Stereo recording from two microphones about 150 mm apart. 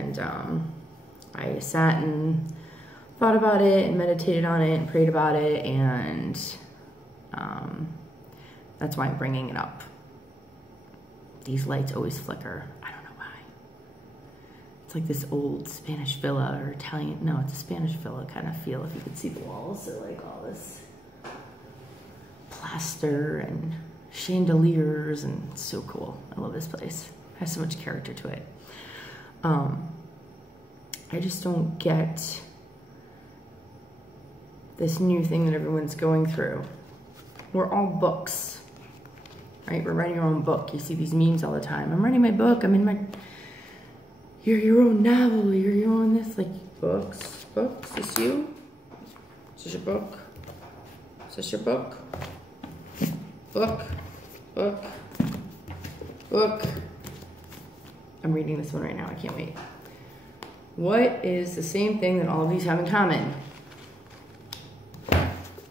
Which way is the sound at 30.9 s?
15° left (ahead or behind).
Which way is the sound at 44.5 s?
10° left (ahead or behind).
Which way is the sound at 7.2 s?
10° left (ahead or behind).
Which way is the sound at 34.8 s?
15° left (ahead or behind).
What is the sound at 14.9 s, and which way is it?
Speech, 10° left (ahead or behind).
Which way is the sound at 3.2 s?
10° left (ahead or behind).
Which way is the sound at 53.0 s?
65° left (ahead or behind).